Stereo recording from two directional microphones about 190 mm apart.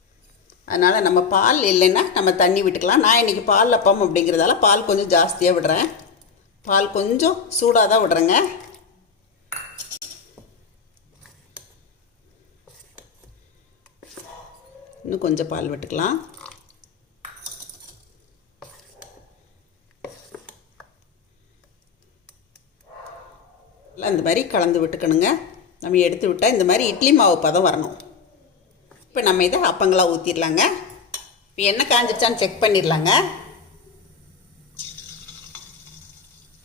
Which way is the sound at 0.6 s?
45° left (ahead or behind).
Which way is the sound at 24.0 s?
40° left (ahead or behind).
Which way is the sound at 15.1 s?
40° left (ahead or behind).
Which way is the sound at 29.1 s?
40° left (ahead or behind).